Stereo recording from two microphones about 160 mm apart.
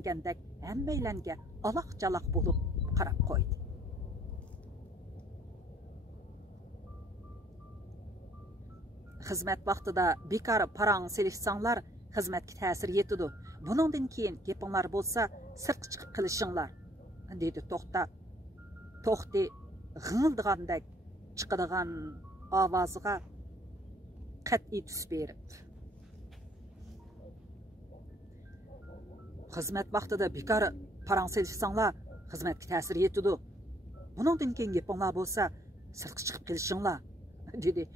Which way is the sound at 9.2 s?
20° right (ahead or behind).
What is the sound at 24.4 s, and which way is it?
A woman's voice, 20° right (ahead or behind).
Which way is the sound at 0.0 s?
20° right (ahead or behind).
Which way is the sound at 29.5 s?
20° right (ahead or behind).